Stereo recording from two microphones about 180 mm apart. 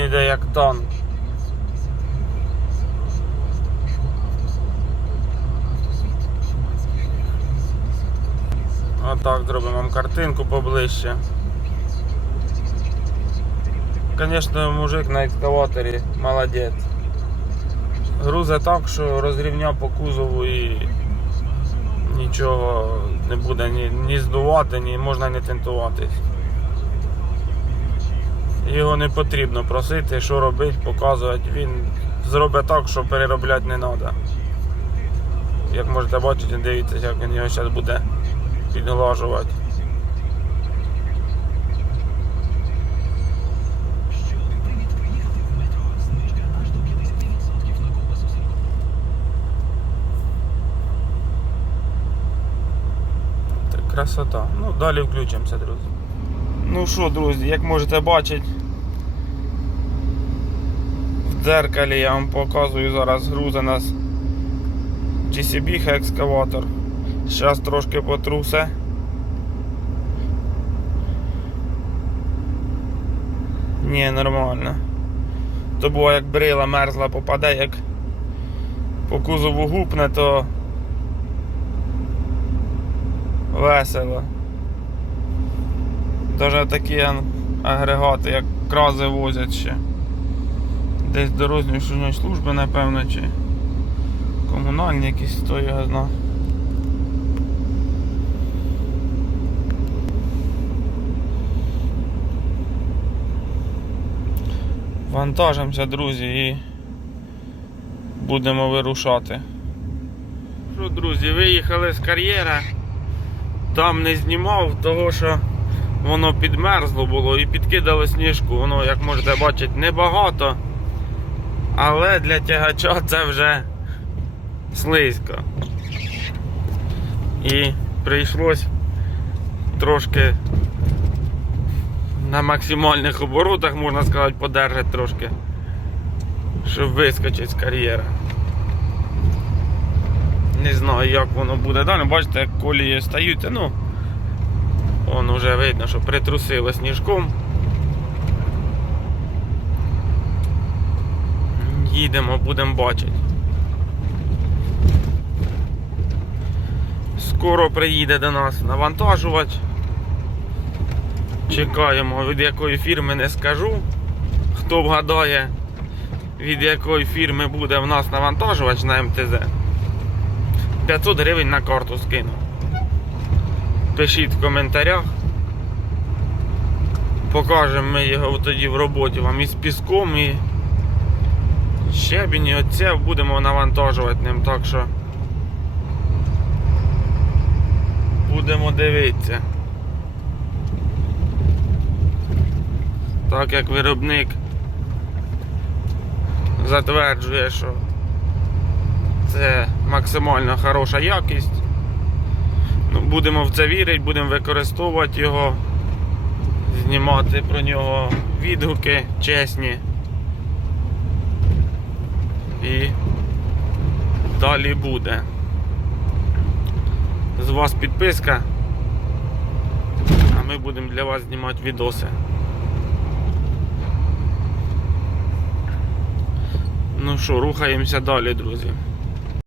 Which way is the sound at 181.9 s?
20° right (ahead or behind).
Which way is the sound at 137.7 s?
10° right (ahead or behind).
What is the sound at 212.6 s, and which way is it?
Speech, 15° right (ahead or behind).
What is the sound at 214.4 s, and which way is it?
Speech, 10° right (ahead or behind).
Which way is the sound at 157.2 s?
10° right (ahead or behind).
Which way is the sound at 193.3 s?
10° right (ahead or behind).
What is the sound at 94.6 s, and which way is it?
Speech, 5° left (ahead or behind).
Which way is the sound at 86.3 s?
15° right (ahead or behind).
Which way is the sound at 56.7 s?
15° right (ahead or behind).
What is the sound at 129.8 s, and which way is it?
Speech, 10° right (ahead or behind).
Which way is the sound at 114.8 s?
10° right (ahead or behind).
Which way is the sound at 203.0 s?
15° right (ahead or behind).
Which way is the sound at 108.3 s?
Centre (ahead or behind).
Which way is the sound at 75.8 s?
15° right (ahead or behind).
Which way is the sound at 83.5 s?
15° right (ahead or behind).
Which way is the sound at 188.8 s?
20° right (ahead or behind).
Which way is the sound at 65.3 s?
10° right (ahead or behind).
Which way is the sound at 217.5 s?
15° right (ahead or behind).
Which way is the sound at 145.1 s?
5° right (ahead or behind).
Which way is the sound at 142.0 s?
Centre (ahead or behind).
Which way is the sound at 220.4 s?
10° right (ahead or behind).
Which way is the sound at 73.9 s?
15° right (ahead or behind).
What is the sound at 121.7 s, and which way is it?
Speech, 10° right (ahead or behind).